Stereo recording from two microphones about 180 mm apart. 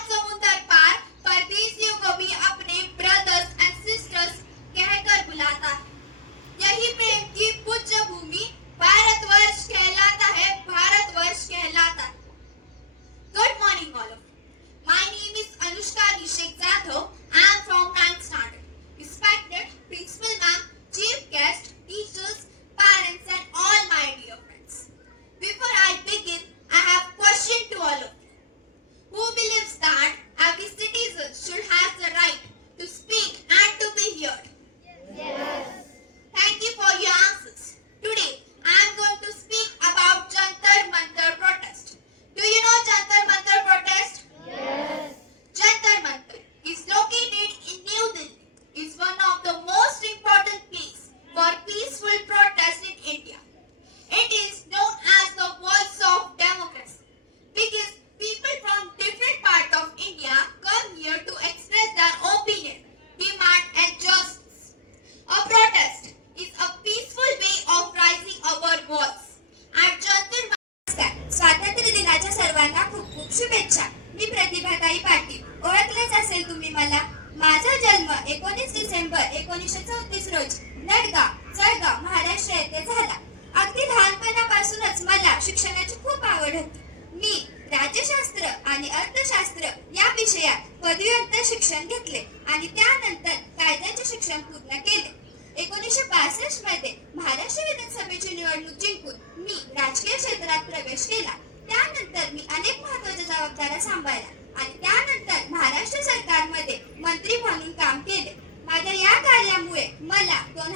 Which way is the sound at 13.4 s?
35° left (ahead or behind).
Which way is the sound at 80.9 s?
30° left (ahead or behind).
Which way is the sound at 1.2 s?
35° left (ahead or behind).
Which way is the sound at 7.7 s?
40° left (ahead or behind).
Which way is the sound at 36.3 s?
40° left (ahead or behind).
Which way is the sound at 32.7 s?
35° left (ahead or behind).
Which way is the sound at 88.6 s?
40° left (ahead or behind).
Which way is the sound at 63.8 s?
40° left (ahead or behind).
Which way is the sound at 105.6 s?
35° left (ahead or behind).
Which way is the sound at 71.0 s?
40° left (ahead or behind).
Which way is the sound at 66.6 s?
35° left (ahead or behind).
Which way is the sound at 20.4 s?
40° left (ahead or behind).